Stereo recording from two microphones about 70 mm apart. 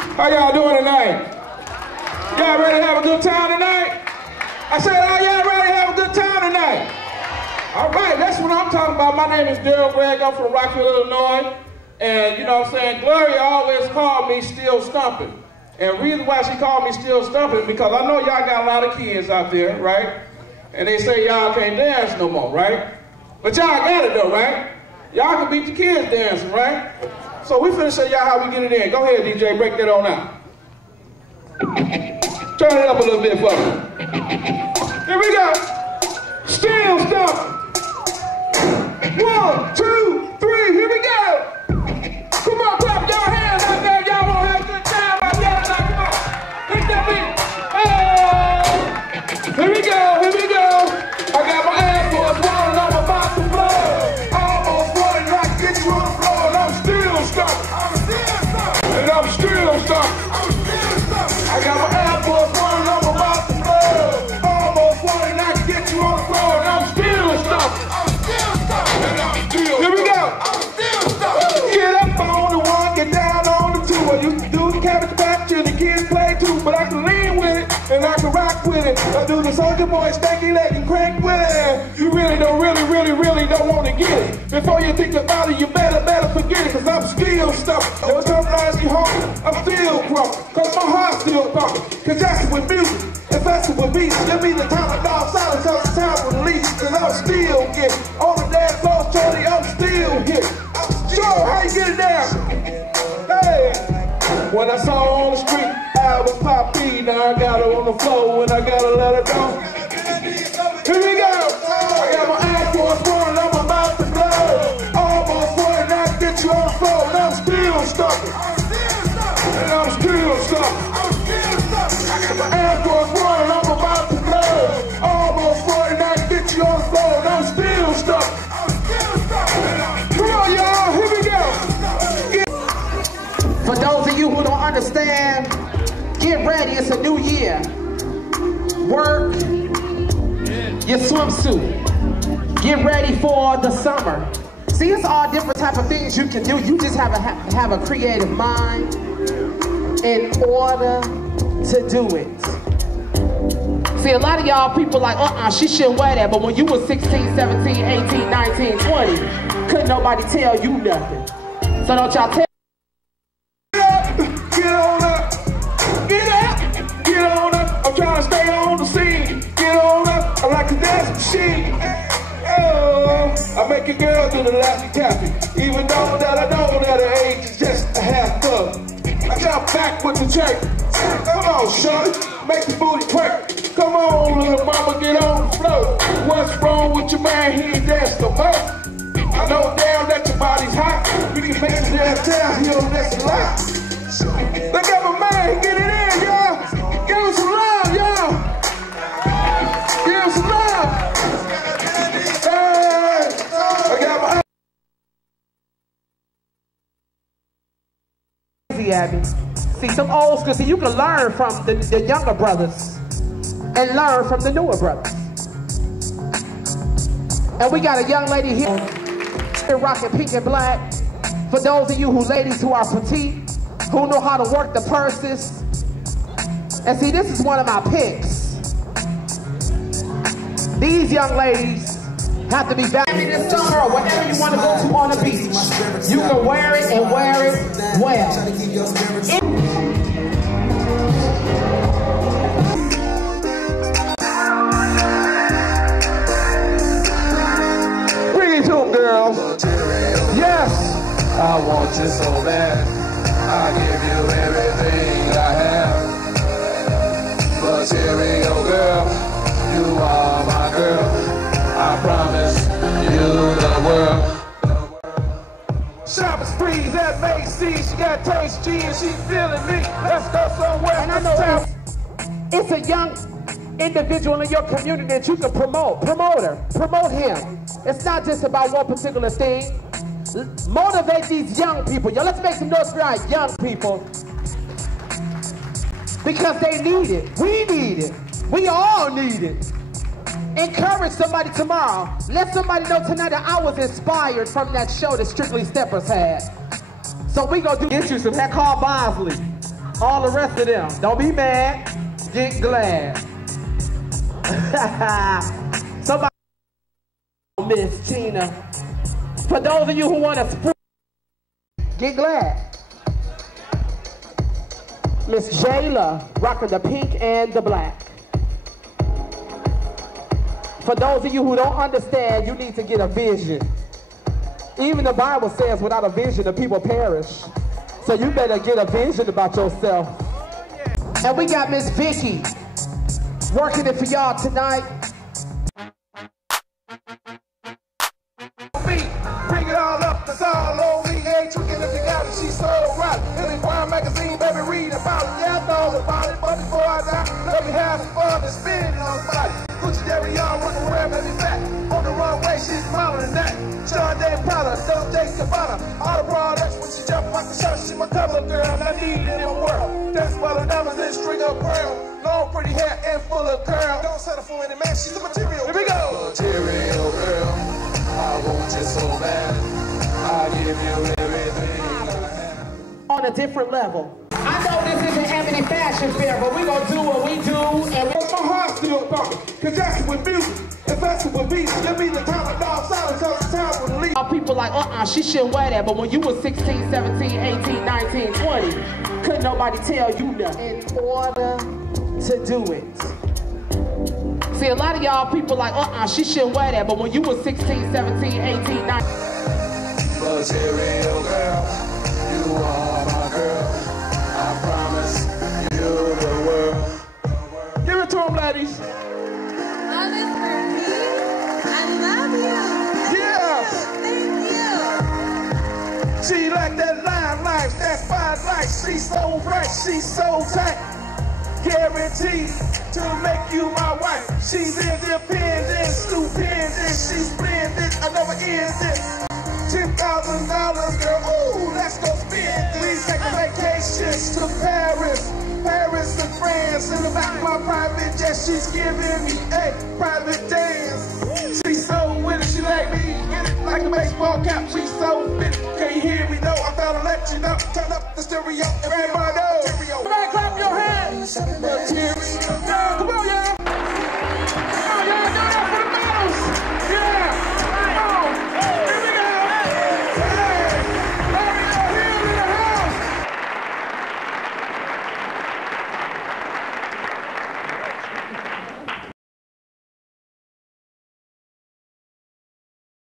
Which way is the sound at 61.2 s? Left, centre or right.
Right.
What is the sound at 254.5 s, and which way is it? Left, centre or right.
Music, right.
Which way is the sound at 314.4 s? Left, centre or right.
Right.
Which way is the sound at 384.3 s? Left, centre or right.
Centre.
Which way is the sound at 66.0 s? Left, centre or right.
Right.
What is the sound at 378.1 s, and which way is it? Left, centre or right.
Music, right.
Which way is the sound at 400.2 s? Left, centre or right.
Right.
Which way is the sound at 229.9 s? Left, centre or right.
Right.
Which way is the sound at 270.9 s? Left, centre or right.
Right.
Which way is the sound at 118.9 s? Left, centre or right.
Right.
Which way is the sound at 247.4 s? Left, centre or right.
Right.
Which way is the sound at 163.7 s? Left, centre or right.
Right.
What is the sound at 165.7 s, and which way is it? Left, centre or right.
Music, right.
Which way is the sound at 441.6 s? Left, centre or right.
Right.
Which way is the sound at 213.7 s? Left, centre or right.
Right.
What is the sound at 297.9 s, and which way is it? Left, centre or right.
A woman's voice, right.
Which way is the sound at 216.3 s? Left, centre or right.
Right.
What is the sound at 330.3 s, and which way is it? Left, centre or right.
Music, right.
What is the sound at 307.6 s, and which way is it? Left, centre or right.
Speech, right.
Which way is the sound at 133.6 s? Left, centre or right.
Right.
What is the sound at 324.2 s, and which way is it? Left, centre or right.
Speech, right.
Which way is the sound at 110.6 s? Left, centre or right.
Right.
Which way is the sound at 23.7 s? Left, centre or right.
Right.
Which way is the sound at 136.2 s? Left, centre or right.
Right.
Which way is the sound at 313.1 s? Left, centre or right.
Right.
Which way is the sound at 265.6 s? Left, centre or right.
Right.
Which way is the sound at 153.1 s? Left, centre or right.
Right.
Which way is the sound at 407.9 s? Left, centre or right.
Right.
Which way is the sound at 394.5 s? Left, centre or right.
Right.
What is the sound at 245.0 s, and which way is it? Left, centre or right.
Music, right.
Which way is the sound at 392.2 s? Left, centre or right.
Right.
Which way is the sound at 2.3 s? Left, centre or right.
Right.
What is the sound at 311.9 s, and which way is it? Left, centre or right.
Speech, right.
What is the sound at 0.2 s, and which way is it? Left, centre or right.
A man's voice, right.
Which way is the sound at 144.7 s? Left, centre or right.
Right.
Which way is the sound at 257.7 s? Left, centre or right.
Right.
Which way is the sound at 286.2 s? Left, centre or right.
Right.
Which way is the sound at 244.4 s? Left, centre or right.
Right.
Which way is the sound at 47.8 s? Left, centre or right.
Centre.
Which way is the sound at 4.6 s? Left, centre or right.
Right.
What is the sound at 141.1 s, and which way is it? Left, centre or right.
Speech, right.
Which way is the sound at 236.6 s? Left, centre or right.
Left.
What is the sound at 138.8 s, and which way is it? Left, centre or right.
Speech, right.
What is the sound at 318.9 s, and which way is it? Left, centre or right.
Music, right.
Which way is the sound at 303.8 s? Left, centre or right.
Right.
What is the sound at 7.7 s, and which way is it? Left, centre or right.
A man's voice, right.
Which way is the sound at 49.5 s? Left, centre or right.
Centre.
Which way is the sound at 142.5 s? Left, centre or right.
Centre.